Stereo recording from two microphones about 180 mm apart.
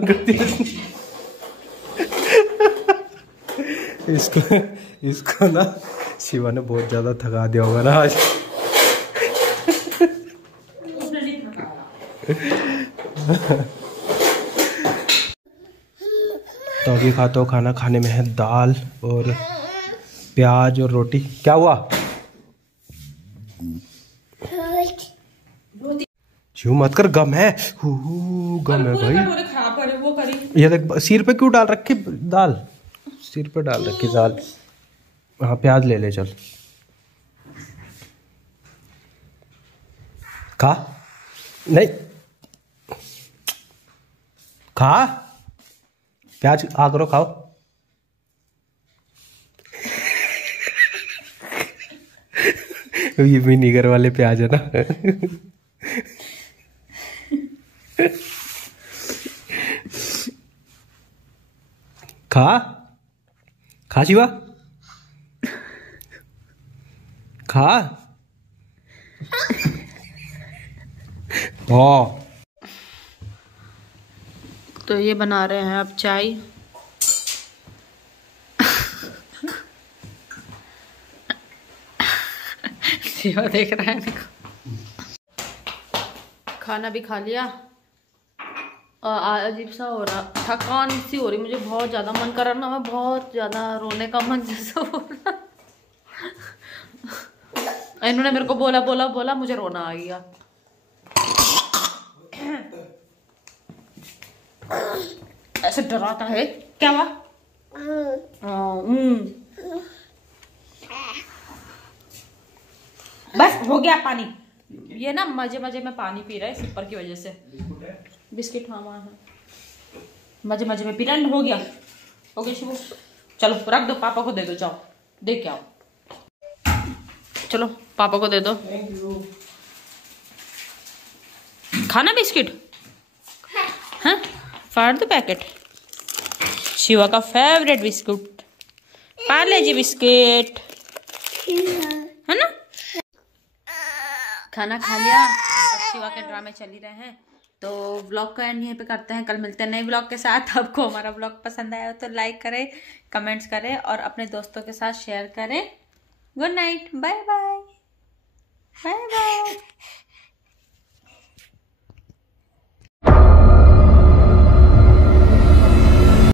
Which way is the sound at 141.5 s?
10° right (ahead or behind).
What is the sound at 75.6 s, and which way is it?
A woman's voice, 25° left (ahead or behind).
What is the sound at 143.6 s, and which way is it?
Baby cry, 35° right (ahead or behind).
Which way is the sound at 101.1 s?
55° right (ahead or behind).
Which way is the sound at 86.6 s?
Centre (ahead or behind).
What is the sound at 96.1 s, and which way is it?
Cough, 5° left (ahead or behind).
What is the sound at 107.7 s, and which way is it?
A child's voice, 5° right (ahead or behind).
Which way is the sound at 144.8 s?
30° right (ahead or behind).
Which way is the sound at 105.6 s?
15° left (ahead or behind).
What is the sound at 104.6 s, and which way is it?
Dog, 15° right (ahead or behind).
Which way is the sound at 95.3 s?
5° left (ahead or behind).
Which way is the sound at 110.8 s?
10° right (ahead or behind).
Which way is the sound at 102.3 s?
Centre (ahead or behind).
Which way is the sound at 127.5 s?
5° right (ahead or behind).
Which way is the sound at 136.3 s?
10° right (ahead or behind).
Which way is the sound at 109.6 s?
5° right (ahead or behind).